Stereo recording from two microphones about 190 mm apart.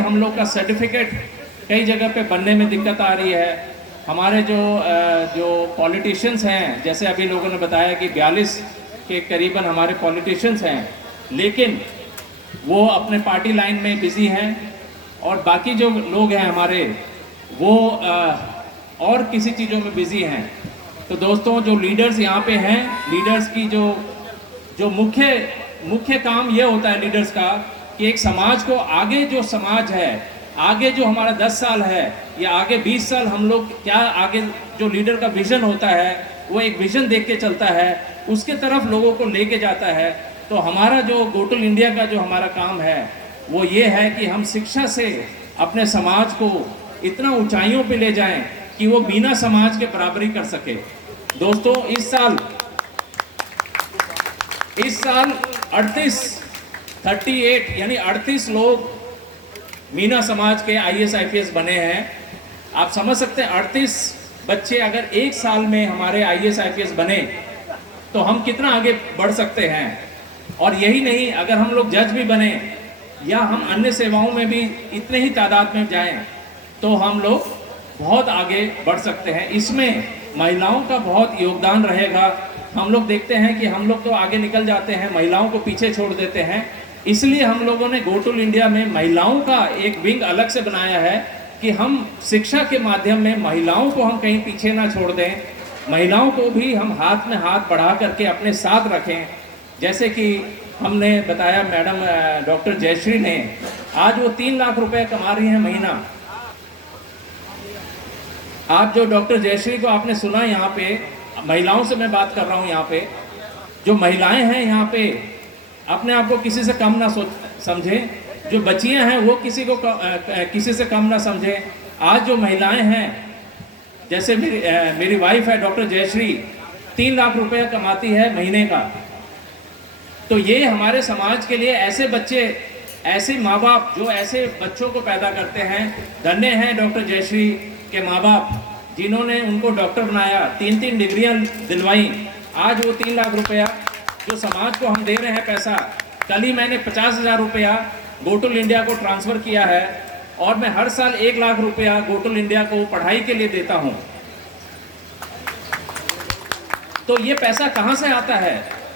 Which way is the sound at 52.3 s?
10° right (ahead or behind).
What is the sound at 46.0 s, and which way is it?
Speech, 45° right (ahead or behind).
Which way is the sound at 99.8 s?
45° right (ahead or behind).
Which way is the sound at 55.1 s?
40° right (ahead or behind).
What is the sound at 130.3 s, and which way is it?
A man's voice, 45° right (ahead or behind).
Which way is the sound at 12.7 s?
40° right (ahead or behind).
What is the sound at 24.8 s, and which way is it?
A man's voice, 40° right (ahead or behind).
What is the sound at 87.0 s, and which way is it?
A man's voice, 45° right (ahead or behind).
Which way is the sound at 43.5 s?
45° right (ahead or behind).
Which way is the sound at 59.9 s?
45° right (ahead or behind).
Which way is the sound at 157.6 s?
45° right (ahead or behind).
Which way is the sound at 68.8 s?
45° right (ahead or behind).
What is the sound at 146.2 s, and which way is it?
A man's voice, 45° right (ahead or behind).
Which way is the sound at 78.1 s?
40° right (ahead or behind).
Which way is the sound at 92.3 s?
45° right (ahead or behind).